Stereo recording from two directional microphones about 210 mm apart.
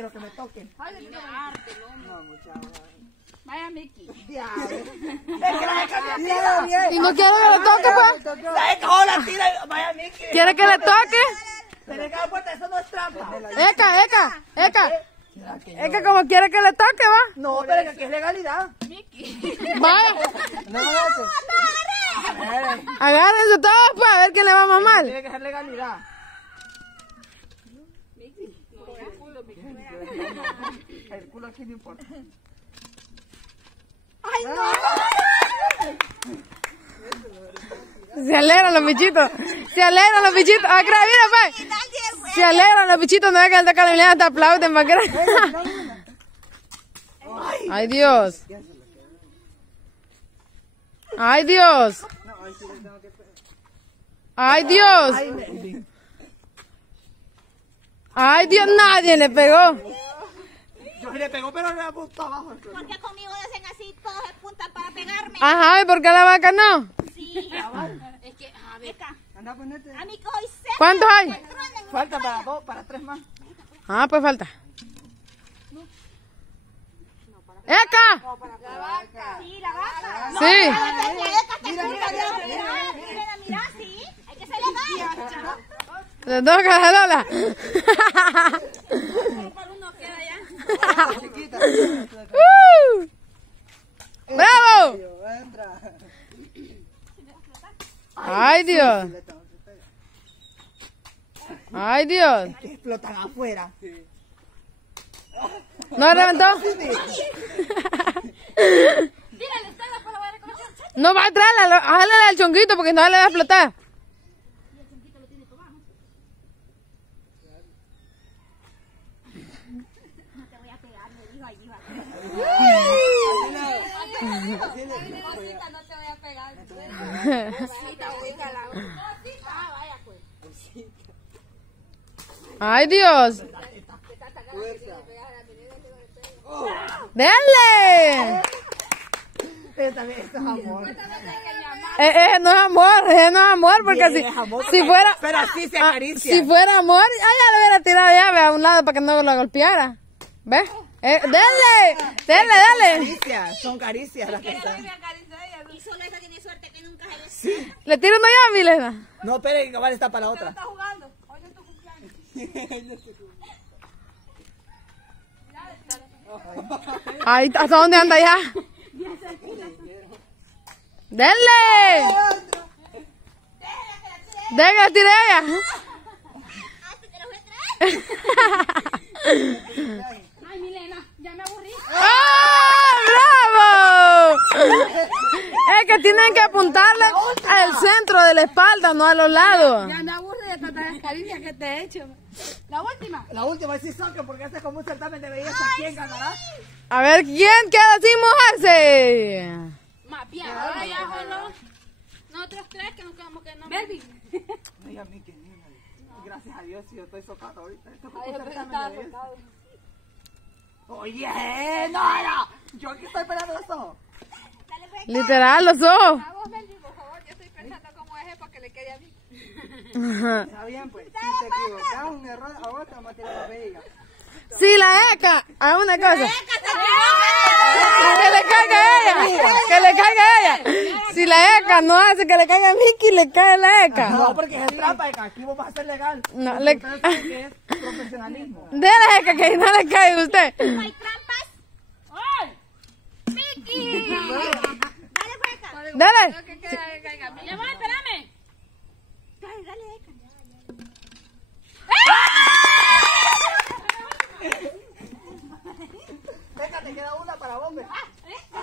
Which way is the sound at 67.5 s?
10° right (ahead or behind).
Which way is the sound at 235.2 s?
15° right (ahead or behind).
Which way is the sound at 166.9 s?
10° right (ahead or behind).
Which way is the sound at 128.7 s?
10° left (ahead or behind).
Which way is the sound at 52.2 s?
15° right (ahead or behind).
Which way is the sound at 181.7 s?
20° right (ahead or behind).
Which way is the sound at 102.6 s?
45° right (ahead or behind).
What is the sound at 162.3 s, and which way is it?
Speech, 30° right (ahead or behind).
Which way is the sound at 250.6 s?
5° right (ahead or behind).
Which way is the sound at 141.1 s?
10° left (ahead or behind).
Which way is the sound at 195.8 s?
10° right (ahead or behind).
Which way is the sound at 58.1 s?
10° left (ahead or behind).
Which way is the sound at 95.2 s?
40° right (ahead or behind).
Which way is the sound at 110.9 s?
5° left (ahead or behind).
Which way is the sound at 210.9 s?
10° right (ahead or behind).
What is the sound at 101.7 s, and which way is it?
A woman's voice, centre (ahead or behind).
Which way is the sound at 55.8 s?
20° right (ahead or behind).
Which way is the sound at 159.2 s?
50° right (ahead or behind).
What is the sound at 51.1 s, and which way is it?
A man's voice, 5° left (ahead or behind).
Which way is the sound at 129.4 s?
20° right (ahead or behind).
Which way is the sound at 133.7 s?
25° right (ahead or behind).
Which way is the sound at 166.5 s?
30° right (ahead or behind).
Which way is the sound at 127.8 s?
15° right (ahead or behind).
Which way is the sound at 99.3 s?
10° right (ahead or behind).